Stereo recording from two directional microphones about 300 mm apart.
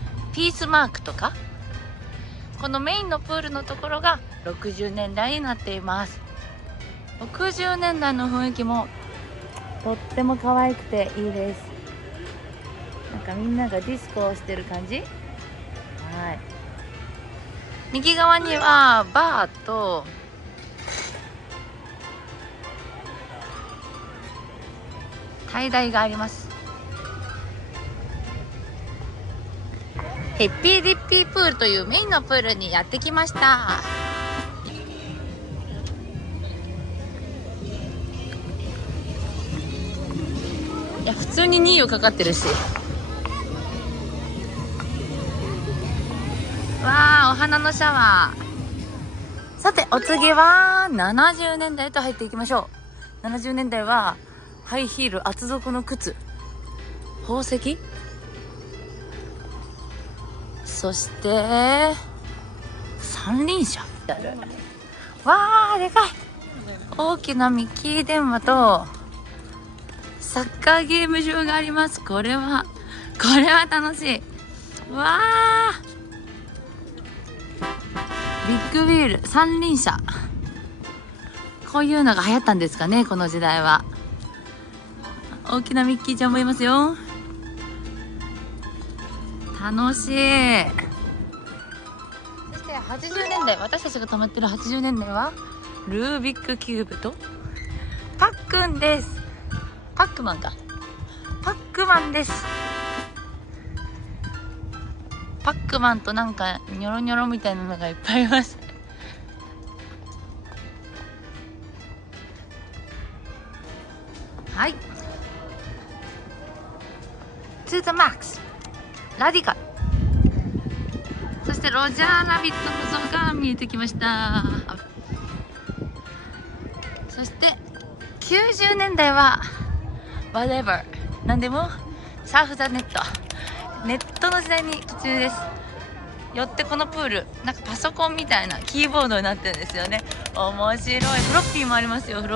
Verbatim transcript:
ピースマークとか、このメインのプールのところがろくじゅうねんだいになっています。ろくじゅうねんだいの雰囲気もとっても可愛くていいです。なんかみんながディスコをしてる感じ。はい。右側にはバーと滞在があります。ヘッピーディッピープールというメインのプールにやってきました。いや、普通ににいをかかってるし。わー、お花のシャワー。さて、お次はななじゅうねんだいへと入っていきましょう。ななじゅうねんだいはハイヒール、厚底の靴、宝石、そして三輪車。わー、でかい。大きなミッキー電話とサッカーゲーム場があります。これはこれは楽しい。わー、ビッグウィール、三輪車。こういうのが流行ったんですかね、この時代は。大きなミッキーちゃんもいますよ。楽しい。そしてはちじゅうねんだい、私たちが泊まってるはちじゅうねんだいはルービックキューブとパックンです。パックマンか。パックマンです。パックマンとなんかニョロニョロみたいなのがいっぱいいます。はい。To the max。ラディカル。そしてロジャーラビットの像が見えてきました。そしてきゅうじゅうねんだいは whatever、 何でもサーフ・ザ・ネット、ネットの時代に突入です。よってこのプールなんかパソコンみたいなキーボードになってるんですよね。面白い。フロッピーもありますよ。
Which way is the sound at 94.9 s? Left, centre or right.
Centre.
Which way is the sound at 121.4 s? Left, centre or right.
Centre.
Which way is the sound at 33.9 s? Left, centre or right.
Centre.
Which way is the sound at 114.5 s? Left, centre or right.
Centre.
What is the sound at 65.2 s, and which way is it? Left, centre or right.
Speech, centre.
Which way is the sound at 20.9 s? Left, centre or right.
Left.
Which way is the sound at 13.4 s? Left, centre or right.
Centre.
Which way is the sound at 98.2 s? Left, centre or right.
Centre.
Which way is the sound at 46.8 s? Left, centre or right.
Centre.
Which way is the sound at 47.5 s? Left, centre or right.
Centre.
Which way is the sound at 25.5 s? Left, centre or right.
Centre.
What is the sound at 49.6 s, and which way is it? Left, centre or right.
A woman's voice, centre.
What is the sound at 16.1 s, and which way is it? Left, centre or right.
Speech, left.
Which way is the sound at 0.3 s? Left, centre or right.
Centre.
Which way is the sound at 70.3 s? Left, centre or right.
Centre.